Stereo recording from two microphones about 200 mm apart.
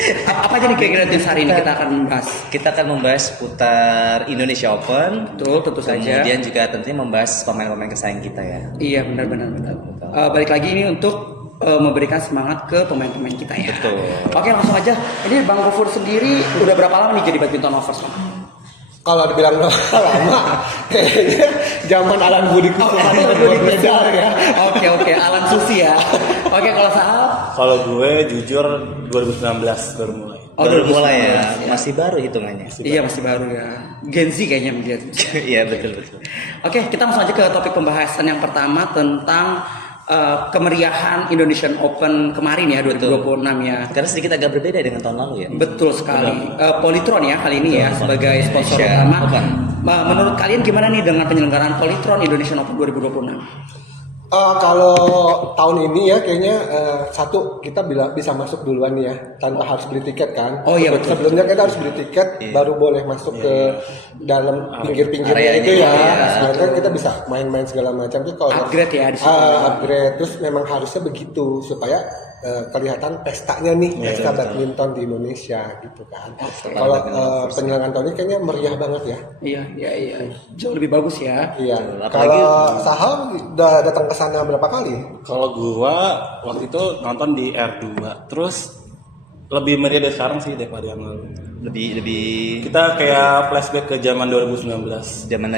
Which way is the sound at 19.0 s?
30° left (ahead or behind).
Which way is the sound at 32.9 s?
50° left (ahead or behind).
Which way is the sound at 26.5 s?
55° left (ahead or behind).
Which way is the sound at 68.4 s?
50° left (ahead or behind).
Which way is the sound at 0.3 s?
50° left (ahead or behind).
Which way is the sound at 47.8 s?
55° left (ahead or behind).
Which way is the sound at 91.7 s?
45° right (ahead or behind).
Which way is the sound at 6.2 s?
40° right (ahead or behind).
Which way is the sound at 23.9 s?
40° left (ahead or behind).